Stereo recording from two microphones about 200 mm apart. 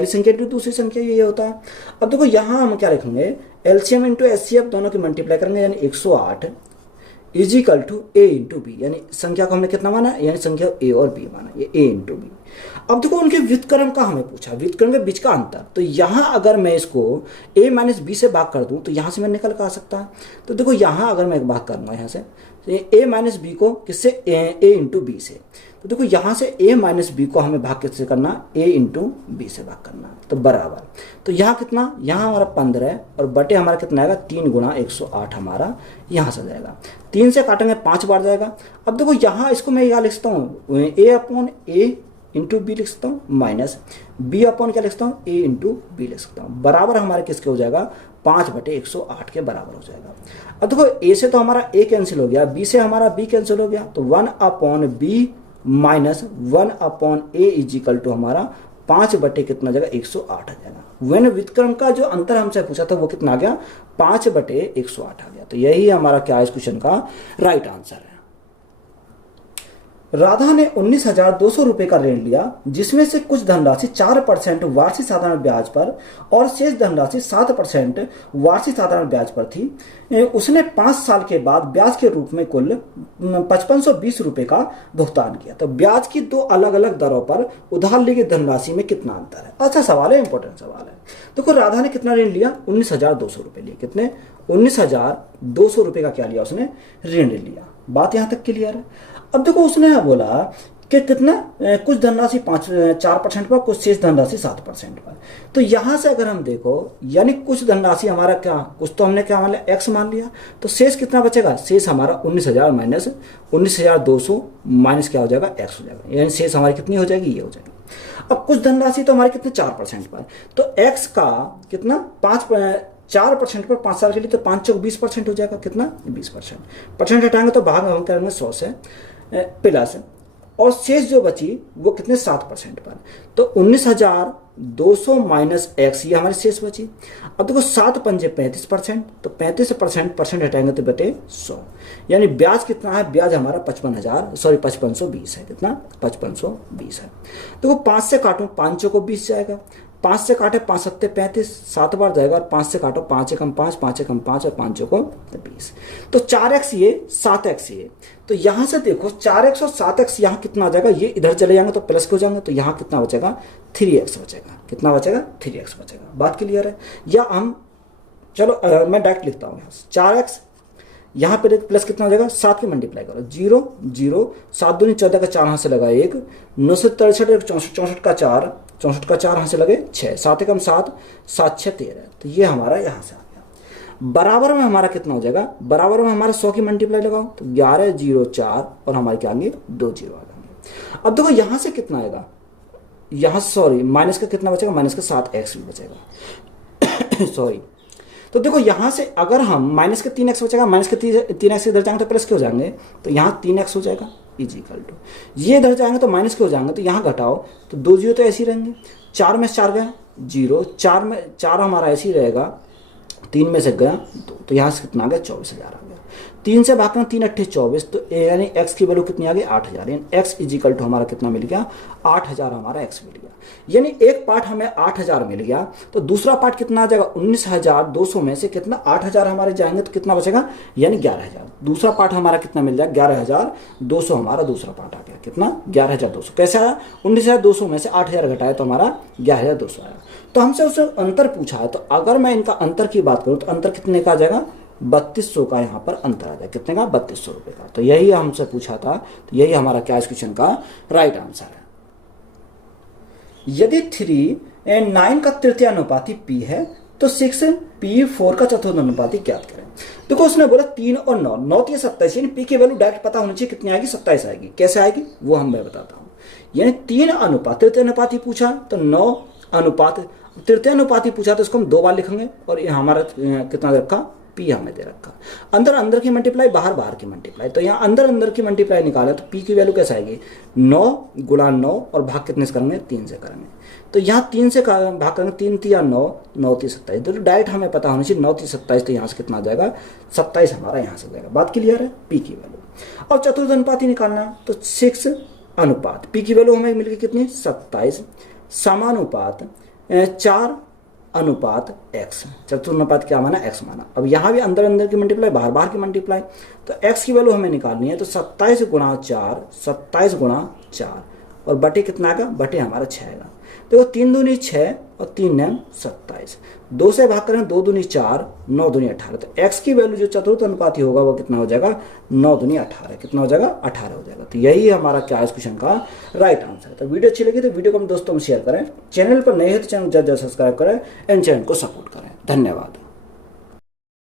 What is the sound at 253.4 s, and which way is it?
Speech, 25° left (ahead or behind).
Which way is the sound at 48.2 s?
45° left (ahead or behind).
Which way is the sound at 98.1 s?
50° left (ahead or behind).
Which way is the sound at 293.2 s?
55° left (ahead or behind).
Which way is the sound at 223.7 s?
50° left (ahead or behind).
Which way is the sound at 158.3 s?
55° left (ahead or behind).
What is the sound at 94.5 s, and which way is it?
Speech, 55° left (ahead or behind).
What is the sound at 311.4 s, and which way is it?
Speech, 45° left (ahead or behind).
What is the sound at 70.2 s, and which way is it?
Speech, 55° left (ahead or behind).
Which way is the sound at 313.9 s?
45° left (ahead or behind).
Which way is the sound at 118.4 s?
55° left (ahead or behind).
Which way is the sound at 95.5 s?
55° left (ahead or behind).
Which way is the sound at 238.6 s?
40° left (ahead or behind).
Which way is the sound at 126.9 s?
50° left (ahead or behind).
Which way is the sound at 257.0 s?
55° left (ahead or behind).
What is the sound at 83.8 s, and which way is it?
Speech, 55° left (ahead or behind).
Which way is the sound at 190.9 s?
50° left (ahead or behind).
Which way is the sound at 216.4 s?
40° left (ahead or behind).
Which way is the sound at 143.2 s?
50° left (ahead or behind).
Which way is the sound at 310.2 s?
45° left (ahead or behind).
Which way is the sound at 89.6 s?
55° left (ahead or behind).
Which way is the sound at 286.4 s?
50° left (ahead or behind).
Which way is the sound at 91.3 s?
55° left (ahead or behind).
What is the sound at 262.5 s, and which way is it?
Speech, 55° left (ahead or behind).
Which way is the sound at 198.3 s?
40° left (ahead or behind).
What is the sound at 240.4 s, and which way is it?
Speech, 50° left (ahead or behind).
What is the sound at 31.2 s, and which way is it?
Speech, 50° left (ahead or behind).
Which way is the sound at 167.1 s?
50° left (ahead or behind).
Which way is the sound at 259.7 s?
55° left (ahead or behind).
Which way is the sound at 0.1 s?
50° left (ahead or behind).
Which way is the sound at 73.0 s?
55° left (ahead or behind).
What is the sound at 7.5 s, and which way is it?
Speech, 50° left (ahead or behind).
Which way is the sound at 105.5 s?
55° left (ahead or behind).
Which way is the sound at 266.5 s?
55° left (ahead or behind).